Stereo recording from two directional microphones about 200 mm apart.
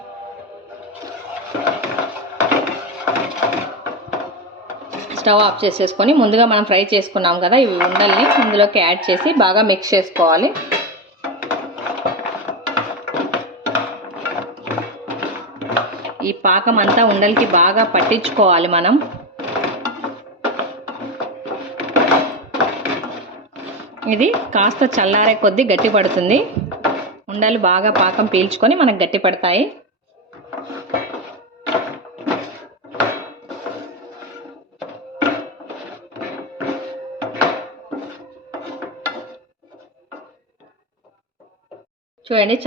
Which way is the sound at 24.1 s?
35° right (ahead or behind).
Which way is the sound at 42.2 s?
30° right (ahead or behind).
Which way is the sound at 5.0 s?
30° right (ahead or behind).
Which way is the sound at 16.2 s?
40° right (ahead or behind).